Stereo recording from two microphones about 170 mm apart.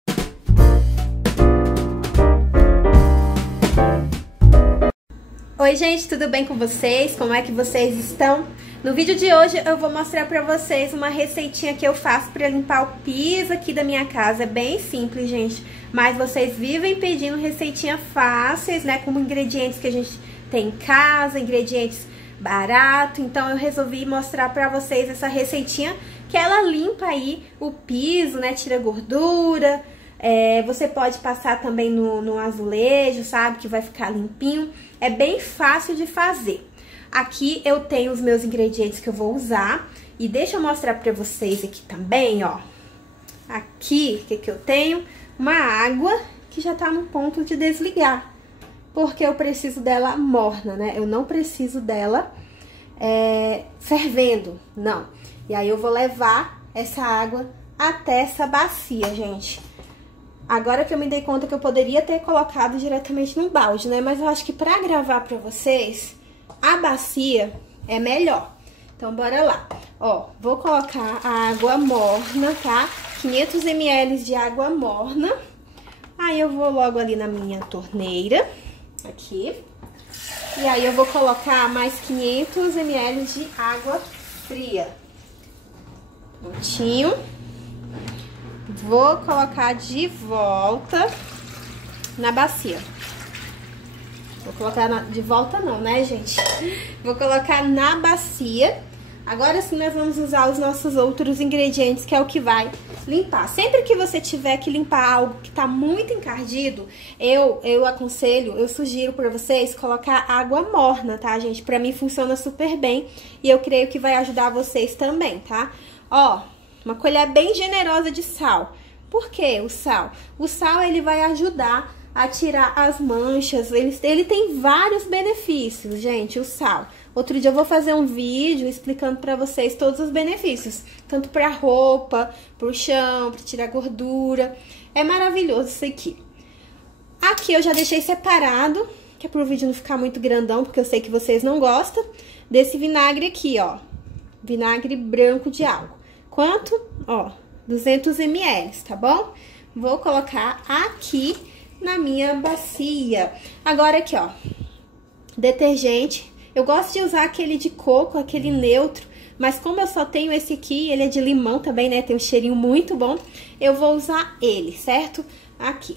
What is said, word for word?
Oi gente, tudo bem com vocês? Como é que vocês estão? No vídeo de hoje eu vou mostrar pra vocês uma receitinha que eu faço pra limpar o piso aqui da minha casa. É bem simples, gente, mas vocês vivem pedindo receitinha fáceis, né, com ingredientes que a gente tem em casa, ingredientes baratos. Então eu resolvi mostrar pra vocês essa receitinha que ela limpa aí o piso, né, tira gordura. É, você pode passar também no, no azulejo, sabe? Que vai ficar limpinho. É bem fácil de fazer. Aqui eu tenho os meus ingredientes que eu vou usar. E deixa eu mostrar pra vocês aqui também, ó. Aqui, o que que eu tenho? Uma água que já tá no ponto de desligar. Porque eu preciso dela morna, né? Eu não preciso dela é, fervendo, não. E aí eu vou levar essa água até essa bacia, gente. Agora que eu me dei conta que eu poderia ter colocado diretamente no balde, né? Mas eu acho que pra gravar pra vocês, a bacia é melhor. Então, bora lá. Ó, vou colocar a água morna, tá? quinhentos mililitros de água morna. Aí eu vou logo ali na minha torneira, aqui. E aí eu vou colocar mais quinhentos mililitros de água fria. Prontinho. Vou colocar de volta na bacia. Vou colocar na, de volta não, né, gente? Vou colocar na bacia. Agora sim nós vamos usar os nossos outros ingredientes, que é o que vai limpar. Sempre que você tiver que limpar algo que tá muito encardido, eu, eu aconselho, eu sugiro pra vocês colocar água morna, tá, gente? Pra mim funciona super bem e eu creio que vai ajudar vocês também, tá? Ó, uma colher bem generosa de sal. Por que o sal? O sal, ele vai ajudar a tirar as manchas. Ele, ele tem vários benefícios, gente, o sal. Outro dia eu vou fazer um vídeo explicando pra vocês todos os benefícios. Tanto pra roupa, pro chão, pra tirar gordura. É maravilhoso isso aqui. Aqui eu já deixei separado, que é pro vídeo não ficar muito grandão, porque eu sei que vocês não gostam. Desse vinagre aqui, ó. Vinagre branco de álcool. Quanto? Ó, duzentos mililitros, tá bom? Vou colocar aqui na minha bacia. Agora aqui, ó, detergente. Eu gosto de usar aquele de coco, aquele neutro, mas como eu só tenho esse aqui, ele é de limão também, né? Tem um cheirinho muito bom. Eu vou usar ele, certo? Aqui.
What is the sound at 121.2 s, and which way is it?
A woman's voice, 60° right (ahead or behind).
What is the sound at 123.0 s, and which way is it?
Speech, 40° right (ahead or behind).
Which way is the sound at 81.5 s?
40° right (ahead or behind).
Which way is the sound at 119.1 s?
40° right (ahead or behind).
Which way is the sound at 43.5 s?
5° right (ahead or behind).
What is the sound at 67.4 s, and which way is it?
A woman's voice, 40° right (ahead or behind).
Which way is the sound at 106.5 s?
55° right (ahead or behind).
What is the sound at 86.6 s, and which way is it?
A woman's voice, 35° right (ahead or behind).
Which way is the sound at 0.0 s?
Centre (ahead or behind).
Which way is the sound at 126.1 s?
40° right (ahead or behind).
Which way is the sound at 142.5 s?
35° right (ahead or behind).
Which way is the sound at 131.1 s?
45° right (ahead or behind).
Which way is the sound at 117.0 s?
40° right (ahead or behind).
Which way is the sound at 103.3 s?
45° right (ahead or behind).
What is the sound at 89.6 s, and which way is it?
A woman's voice, centre (ahead or behind).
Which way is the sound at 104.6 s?
35° right (ahead or behind).